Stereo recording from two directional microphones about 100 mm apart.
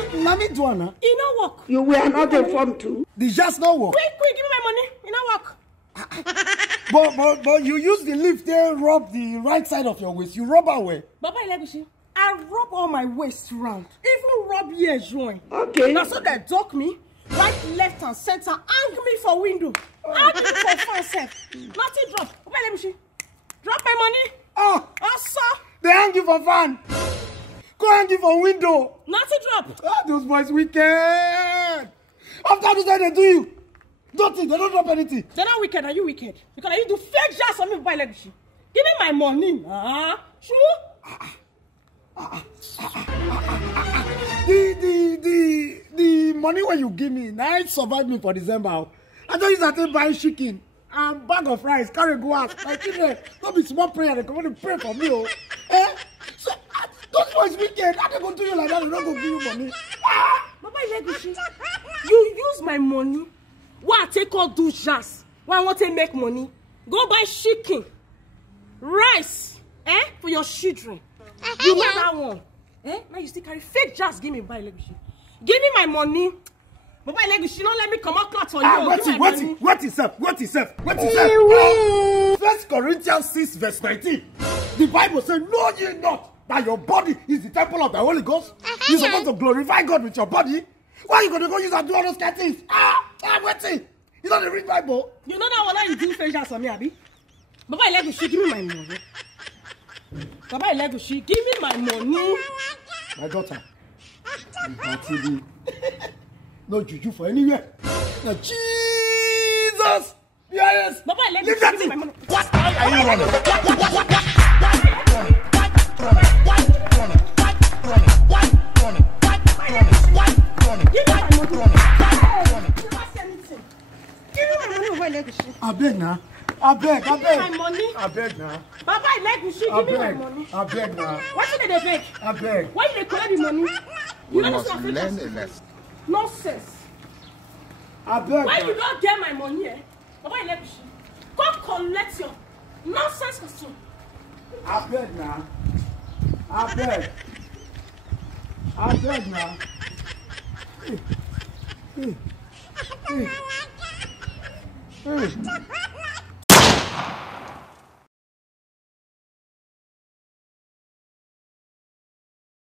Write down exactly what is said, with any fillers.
Nami Duana. It no work. You were not informed too. The just no work. Quick, quick, give me my money. It no work. but, but, but you use the lift there, rub the right side of your waist. You rub away. Baba Ilegushi, I rub all my waist round. Even rub here join. Okay. Now so they duck me, right, left, and center, hang me for window. Oh. Hang me for far self. Nothing drop. Baba Ilegushi, drop my money. Oh. Also. They hang you for fan. Go hang you for window. Nothing drop. Ah, those boys wicked. After this, they do you. Nothing. They don't drop anything. They're not wicked. Are you wicked? Because you do fake jazz on me by Legushi. Give me my money. Ah, uh-huh. Sure. Ah, ah, ah, ah, ah, ah. The the the the money when you give me, now it survived me for December. I don't use that to buy chicken and bag of rice. Carry go out. My children, don't be small prayer. They come to pray for me. Oh, eh? So uh, those boys wicked. I don't go to you like that. They don't go give you money. Ah, Baba Ilegushi, you use my money. Why I take all those jazz? Why I want to make money? Go buy chicken, rice, eh, for your children. You know that one, eh? Now you still carry fake jazz. Give me Baba Ilegushi. Give me my money. Baba Ilegushi, don't let me come out cloth for you. Ah, what is what is what is up? What is up? What is up? First Corinthians six verse nineteen. The Bible says, "Know ye not that your body is the temple of the Holy Ghost? You're supposed to glorify God with your body. Why are you going to go use and do all those kind of things? Ah, ah, what's it? You know the read Bible? You know that one that you do fake jazz on me, Abi? Baba Ilegushi, give me my money. Baba Ilegushi, give me my money. My daughter. No juju for anywhere. Now, Jesus! Yes! Baba Ilegushi, give me my money. What are you running? What, what, what, what, what? I beg now. I beg, I beg. Give me my money. I beg now. Baba Ilegushi, give me my money. I beg now. Why should they beg? I beg. Why did they collect the money? You must learn a lesson. Nonsense. I beg. Why you don't get my money, eh? Baba Ilegushi, go collect your nonsense costume. I beg now. I beg. I beg now. Hey. Hey. Hey. Hey.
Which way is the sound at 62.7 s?
15° left (ahead or behind).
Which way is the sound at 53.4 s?
70° left (ahead or behind).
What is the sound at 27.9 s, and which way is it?
Speech, 35° left (ahead or behind).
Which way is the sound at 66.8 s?
70° left (ahead or behind).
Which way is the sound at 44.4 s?
50° left (ahead or behind).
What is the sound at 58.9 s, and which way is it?
Speech, centre (ahead or behind).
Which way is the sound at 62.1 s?
30° left (ahead or behind).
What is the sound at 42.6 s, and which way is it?
Music, 60° left (ahead or behind).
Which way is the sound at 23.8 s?
50° left (ahead or behind).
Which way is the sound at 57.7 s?
45° left (ahead or behind).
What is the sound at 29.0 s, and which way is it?
A woman's voice, 55° left (ahead or behind).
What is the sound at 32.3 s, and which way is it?
Speech, 45° left (ahead or behind).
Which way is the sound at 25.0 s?
45° left (ahead or behind).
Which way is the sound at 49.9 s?
40° left (ahead or behind).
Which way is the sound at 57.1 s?
50° left (ahead or behind).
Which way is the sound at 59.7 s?
Centre (ahead or behind).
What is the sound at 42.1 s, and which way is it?
Speech, 35° left (ahead or behind).